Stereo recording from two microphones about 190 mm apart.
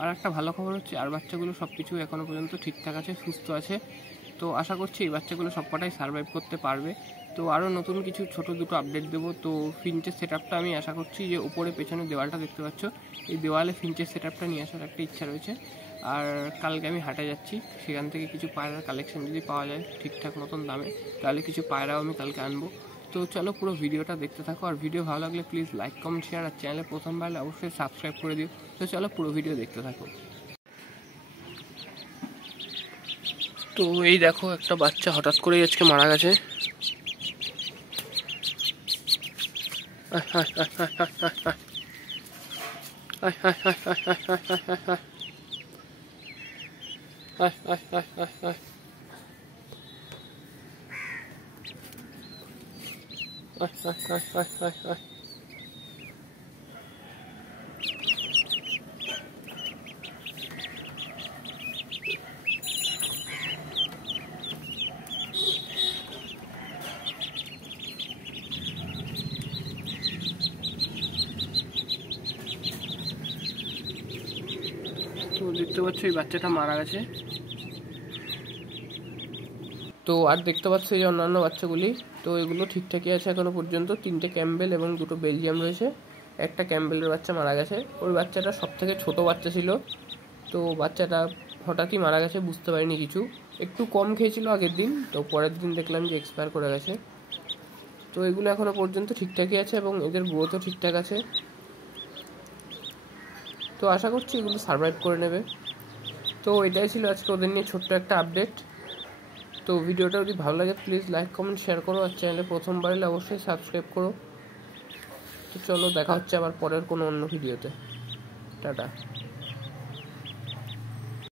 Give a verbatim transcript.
আর একটা ভালো খবর হচ্ছে আর বাচ্চাগুলো সব কিছু এখনও পর্যন্ত ঠিকঠাক আছে, সুস্থ আছে। তো আশা করছি এই বাচ্চাগুলো সবকটাই সার্ভাইভ করতে পারবে। তো আরও নতুন কিছু ছোট দুটো আপডেট দেবো। তো ফিঞ্চের সেট আপটা আমি আশা করছি যে উপরে পেছনে দেওয়ালটা দেখতে পাচ্ছ, এই দেওয়ালে ফিঞ্চের সেট আপটা নিয়ে আসার একটা ইচ্ছা রয়েছে। আর কালকে আমি হাটে যাচ্ছি, সেখান থেকে কিছু পায়রার কালেকশন যদি পাওয়া যায় ঠিকঠাক মতন দামে, তাহলে কিছু পায়রাও আমি কালকে আনবো। তো চলো পুরো ভিডিওটা দেখতে থাকো। আর ভিডিও ভালো লাগলে প্লিজ লাইক কমেন্ট শেয়ার, আর চ্যানেলে প্রথমবার হলে অবশ্যই সাবস্ক্রাইব করে দিও। তো চলো পুরো ভিডিও দেখতে থাকো। তো এই দেখো একটা বাচ্চা হঠাৎ করেই আজকে মারা গেছে। তো দেখতে পাচ্ছ এই বাচ্চাটা মারা গেছে। তো আর দেখতে পাচ্ছ এই অন্যান্য বাচ্চাগুলি, তো এগুলো ঠিকঠাকই আছে এখনো পর্যন্ত। তিনটে ক্যাম্বেল এবং দুটো বেলজিয়াম রয়েছে। একটা ক্যাম্বেলের বাচ্চা মারা গেছে, ওই বাচ্চাটা সব থেকে ছোটো বাচ্চা ছিল। তো বাচ্চাটা হঠাৎই মারা গেছে, বুঝতে পারিনি কিছু, একটু কম খেয়েছিল আগের দিন, তো পরের দিন দেখলাম যে এক্সপায়ার করে গেছে। তো এগুলো এখনো পর্যন্ত ঠিকঠাকই আছে এবং এদের গ্রোথও ঠিকঠাক আছে। তো আশা করছি এগুলো সার্ভাইভ করে নেবে। তো এটাই ছিল আজকে ওদের নিয়ে ছোট্ট একটা আপডেট। তো ভিডিওটা যদি ভালো লাগে প্লিজ লাইক কমেন্ট শেয়ার করো, আর চ্যানেলে প্রথমবার এলে অবশ্যই সাবস্ক্রাইব করো। তো চলো দেখা হচ্ছে আবার পরের কোনো অন্য ভিডিওতে। টাটা।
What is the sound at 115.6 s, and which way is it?
Speech, 20° right (ahead or behind).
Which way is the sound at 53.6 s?
35° right (ahead or behind).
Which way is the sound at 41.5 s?
10° left (ahead or behind).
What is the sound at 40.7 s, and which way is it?
Speech, 25° left (ahead or behind).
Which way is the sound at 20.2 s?
5° left (ahead or behind).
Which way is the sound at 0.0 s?
5° left (ahead or behind).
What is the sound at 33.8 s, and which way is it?
Speech, centre (ahead or behind).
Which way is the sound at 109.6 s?
20° right (ahead or behind).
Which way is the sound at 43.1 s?
10° right (ahead or behind).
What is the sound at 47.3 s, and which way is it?
Speech, 25° right (ahead or behind).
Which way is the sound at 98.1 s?
20° right (ahead or behind).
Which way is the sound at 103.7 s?
20° right (ahead or behind).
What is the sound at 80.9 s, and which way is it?
Speech, 20° right (ahead or behind).